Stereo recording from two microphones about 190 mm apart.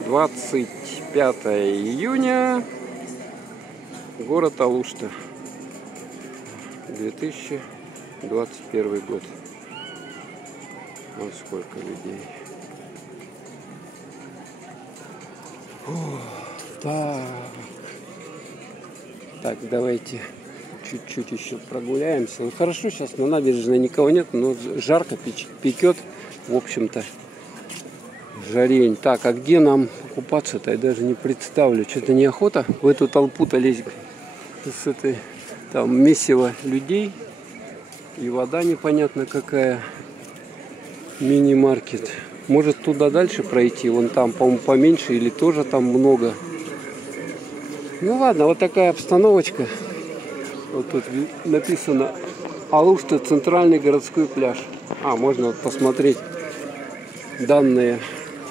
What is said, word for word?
двадцать пятое июня, город Алушта, две тысячи двадцать первый год. Вот сколько людей. О, так. Так, давайте чуть-чуть еще прогуляемся. Ну, хорошо, сейчас на набережной никого нет, но жарко, пекет, в общем-то. Жарень. Так, а где нам купаться-то? Я даже не представлю. Что-то неохота в эту толпу-то лезть. С этой, там, месиво людей. И вода непонятно какая. Мини-маркет. Может туда дальше пройти? Вон там, по-моему, поменьше. Или тоже там много. Ну ладно, вот такая обстановочка. Вот тут написано Алушта, центральный городской пляж. А, можно посмотреть данные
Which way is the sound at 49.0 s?
15° left (ahead or behind).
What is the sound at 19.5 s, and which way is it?
Speech, 25° left (ahead or behind).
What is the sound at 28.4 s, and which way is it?
Speech, 10° left (ahead or behind).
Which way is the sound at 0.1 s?
Centre (ahead or behind).